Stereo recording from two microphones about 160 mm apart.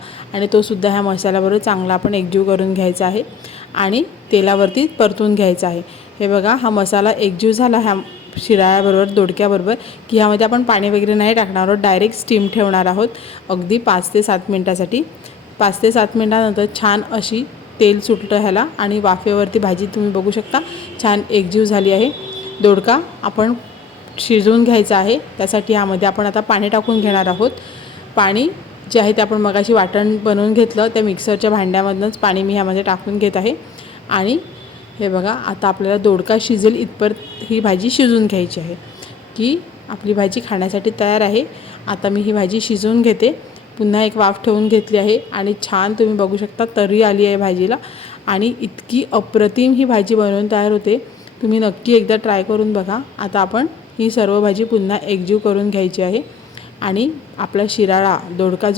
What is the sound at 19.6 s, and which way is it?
A woman's voice, 35° left (ahead or behind).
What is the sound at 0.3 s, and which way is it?
A woman's voice, 35° left (ahead or behind).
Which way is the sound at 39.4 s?
30° left (ahead or behind).